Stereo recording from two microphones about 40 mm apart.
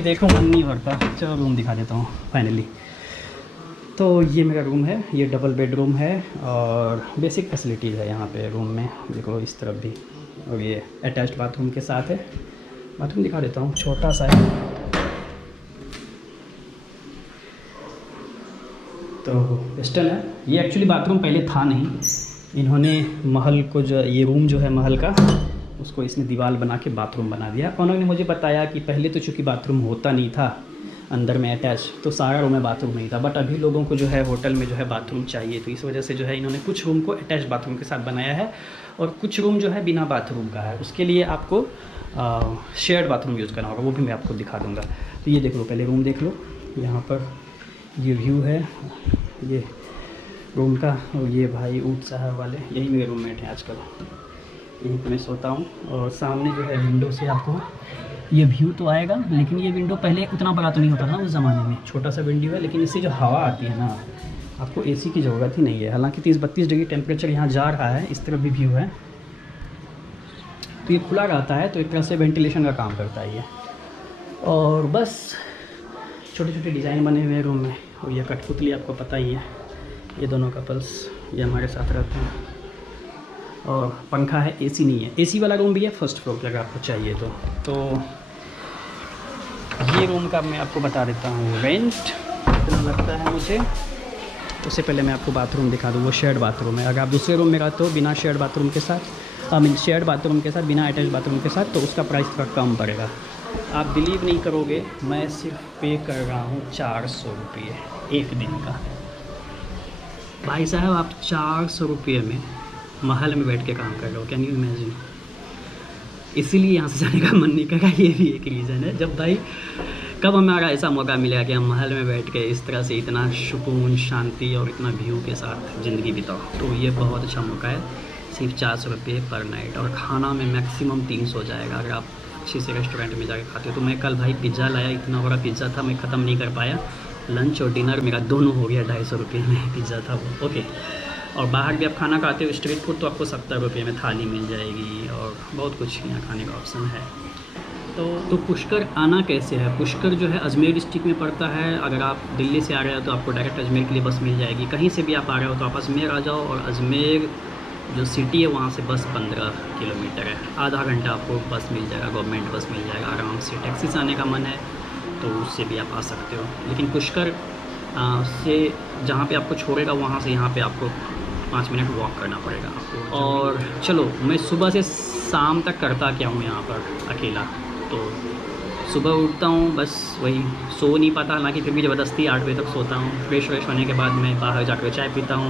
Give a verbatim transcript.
देखो मन नहीं भरता। चलो रूम दिखा देता हूँ फाइनली। तो ये मेरा रूम है, ये डबल बेडरूम है और बेसिक फैसिलिटीज़ है यहाँ पे रूम में। देखो इस तरफ भी, और ये अटैच्ड बाथरूम के साथ है। बाथरूम दिखा देता हूँ, छोटा सा है। तो वेस्टर्न है ये। एक्चुअली बाथरूम पहले था नहीं, इन्होंने महल को जो ये रूम जो है महल का, उसको इसने दीवार बना के बाथरूम बना दिया। उन्होंने मुझे बताया कि पहले तो चूँकि बाथरूम होता नहीं था अंदर में अटैच, तो सारा रूम में बाथरूम नहीं था। बट अभी लोगों को जो है होटल में जो है बाथरूम चाहिए, तो इस वजह से जो है इन्होंने कुछ रूम को अटैच बाथरूम के साथ बनाया है और कुछ रूम जो है बिना बाथरूम का है। उसके लिए आपको शेयर्ड बाथरूम यूज़ करना होगा, वो भी मैं आपको दिखा दूँगा। तो ये देख लो, पहले रूम देख लो। यहाँ पर ये व्यू है ये रूम का। और ये भाई ऊट साहब वाले, यही मेरे रूममेट हैं आजकल, यहीं पर मैं सोता हूँ। और सामने जो है विंडो से आपको ये व्यू तो आएगा, लेकिन ये विंडो पहले उतना बड़ा तो नहीं होता था उस ज़माने में, छोटा सा विंडो है। लेकिन इससे जो हवा आती है ना, आपको एसी की ज़रूरत ही नहीं है। हालांकि तीस बत्तीस डिग्री टेम्परेचर यहाँ जा रहा है। इस तरफ भी व्यू है, तो ये खुला रहता है, तो एक तरह से वेंटिलेशन का काम करता है ये। और बस छोटे छोटे डिज़ाइन बने हुए हैं रूम में। और ये कठपुतली आपको पता ही है, ये दोनों कपल्स ये हमारे साथ रहते हैं। और पंखा है, एसी नहीं है। एसी वाला रूम भी है फर्स्ट फ्लोर पे अगर आपको चाहिए तो। तो ये रूम का मैं आपको बता देता हूँ रेंट कितना लगता है मुझे। उससे पहले मैं आपको बाथरूम दिखा दूँ। वो शेयर्ड बाथरूम है। अगर आप दूसरे रूम में रहते हो बिना शेयर्ड बाथरूम के साथ, आई मीन शेयर्ड बाथरूम के साथ, बिना अटैच बाथरूम के साथ, तो उसका प्राइस थोड़ा कम पड़ेगा। आप बिलीव नहीं करोगे, मैं सिर्फ पे कर रहा हूँ चार सौ रुपये एक दिन का। भाई साहब आप चार सौ रुपये में महल में बैठ के काम कर रहे हो, कैन यू इमेजिन। इसीलिए यहाँ से जाने का मन नहीं कर रहा, ये भी एक रीज़न है। जब भाई कब हमारा ऐसा मौका मिलेगा कि हम महल में बैठ के इस तरह से इतना सुकून, शांति और इतना व्यू के साथ ज़िंदगी बिताओ, तो ये बहुत अच्छा मौका है। सिर्फ चार सौ रुपये पर नाइट, और खाना में मैक्सिमम तीन सौ जाएगा अगर आप अच्छे से रेस्टोरेंट में जाके खाते हो। तो मैं कल भाई पिज़्ज़ा लाया, इतना बड़ा पिज़्ज़ा था, मैं ख़त्म नहीं कर पाया। लंच और डिनर मेरा दोनों हो गया ढाई सौ रुपये में पिज़्ज़ा था वो। ओके, और बाहर भी आप खाना खाते हो स्ट्रीट फूड, तो आपको सत्तर रुपये में थाली मिल जाएगी और बहुत कुछ यहाँ खाने का ऑप्शन है। तो तो पुष्कर आना कैसे है? पुष्कर जो है अजमेर डिस्ट्रिक्ट में पड़ता है। अगर आप दिल्ली से आ रहे हो तो आपको डायरेक्ट अजमेर के लिए बस मिल जाएगी। कहीं से भी आप आ रहे हो तो आप अजमेर आ जाओ, और अजमेर जो सिटी है वहाँ से बस पंद्रह किलोमीटर है। आधा घंटा आपको बस मिल जाएगा, गवर्नमेंट बस मिल जाएगा आराम से। टैक्सी से आने का मन है तो उससे भी आप आ सकते हो। लेकिन पुष्कर से जहाँ पे आपको छोड़ेगा वहाँ से यहाँ पे आपको पाँच मिनट वॉक करना पड़ेगा आपको। और चलो, मैं सुबह से शाम तक करता क्या हूँ यहाँ पर अकेला। तो सुबह उठता हूँ, बस वही सो नहीं पाता, हालांकि फिर भी ज़बरदस्ती आठ बजे तक सोता हूँ। फ्रेश व्रेश होने के बाद मैं बाहर जाकर चाय पीता हूँ।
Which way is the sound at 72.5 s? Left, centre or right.
Centre.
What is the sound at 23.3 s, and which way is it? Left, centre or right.
A man's voice, right.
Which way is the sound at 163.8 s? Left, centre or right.
Centre.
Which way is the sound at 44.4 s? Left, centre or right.
Right.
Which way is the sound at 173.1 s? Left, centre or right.
Centre.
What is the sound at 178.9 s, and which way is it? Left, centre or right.
Speech, centre.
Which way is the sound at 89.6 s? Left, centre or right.
Right.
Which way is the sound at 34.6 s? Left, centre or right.
Centre.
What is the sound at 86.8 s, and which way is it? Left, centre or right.
Speech, right.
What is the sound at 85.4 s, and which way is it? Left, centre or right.
Speech, right.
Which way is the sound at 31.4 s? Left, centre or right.
Right.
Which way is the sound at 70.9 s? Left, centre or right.
Right.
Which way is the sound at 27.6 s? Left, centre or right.
Right.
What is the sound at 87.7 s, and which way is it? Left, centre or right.
Speech, right.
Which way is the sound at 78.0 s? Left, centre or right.
Centre.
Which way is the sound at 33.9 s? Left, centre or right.
Centre.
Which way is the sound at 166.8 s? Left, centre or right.
Centre.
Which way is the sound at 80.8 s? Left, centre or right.
Right.